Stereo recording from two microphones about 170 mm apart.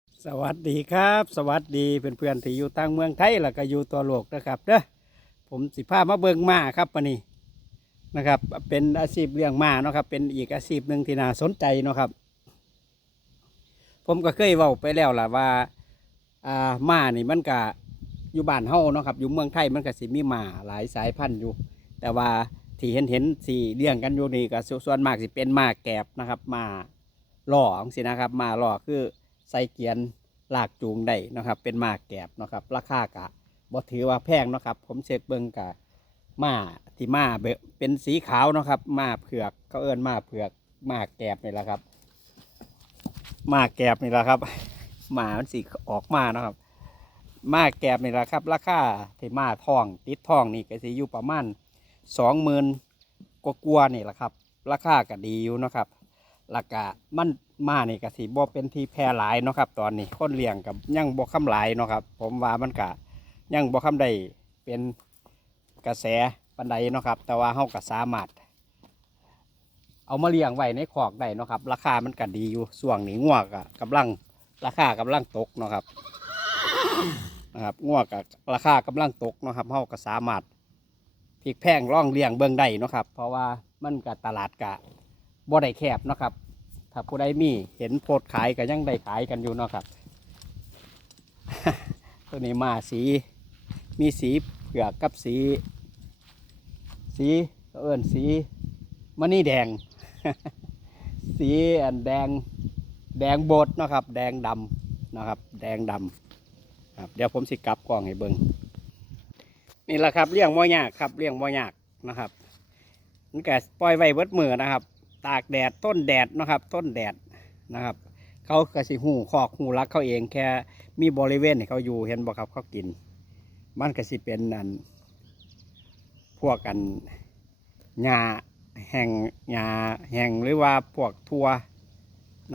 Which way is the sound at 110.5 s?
10° left (ahead or behind).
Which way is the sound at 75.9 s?
20° right (ahead or behind).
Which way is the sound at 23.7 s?
25° left (ahead or behind).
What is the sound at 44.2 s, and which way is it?
Speech, centre (ahead or behind).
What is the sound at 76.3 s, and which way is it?
Neigh, 10° right (ahead or behind).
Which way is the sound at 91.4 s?
5° right (ahead or behind).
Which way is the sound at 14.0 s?
10° left (ahead or behind).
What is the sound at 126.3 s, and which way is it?
Speech, 10° left (ahead or behind).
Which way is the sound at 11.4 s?
25° left (ahead or behind).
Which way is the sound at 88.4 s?
5° left (ahead or behind).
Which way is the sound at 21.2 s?
40° left (ahead or behind).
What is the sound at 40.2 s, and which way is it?
Speech, 40° left (ahead or behind).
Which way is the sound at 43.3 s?
10° left (ahead or behind).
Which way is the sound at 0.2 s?
5° left (ahead or behind).